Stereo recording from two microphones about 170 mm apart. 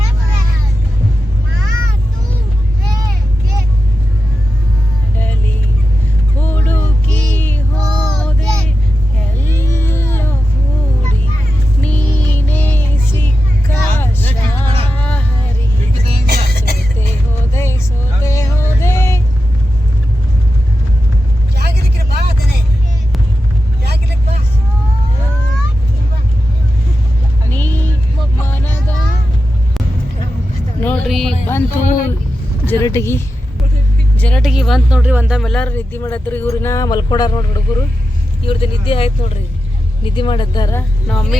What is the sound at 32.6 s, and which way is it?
Speech, 15° left (ahead or behind).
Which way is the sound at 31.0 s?
Centre (ahead or behind).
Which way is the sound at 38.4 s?
35° left (ahead or behind).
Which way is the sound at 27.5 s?
10° left (ahead or behind).